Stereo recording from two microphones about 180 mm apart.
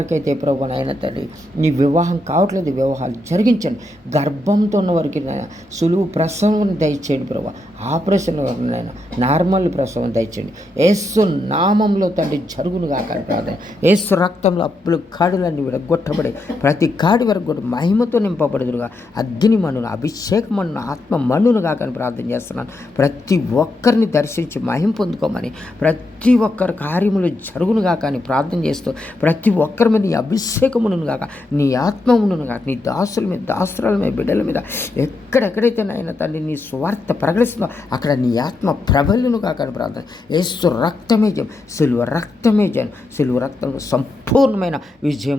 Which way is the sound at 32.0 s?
5° left (ahead or behind).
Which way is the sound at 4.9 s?
40° right (ahead or behind).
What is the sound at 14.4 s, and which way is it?
Speech, 25° left (ahead or behind).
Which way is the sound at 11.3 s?
35° right (ahead or behind).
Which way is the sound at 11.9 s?
45° right (ahead or behind).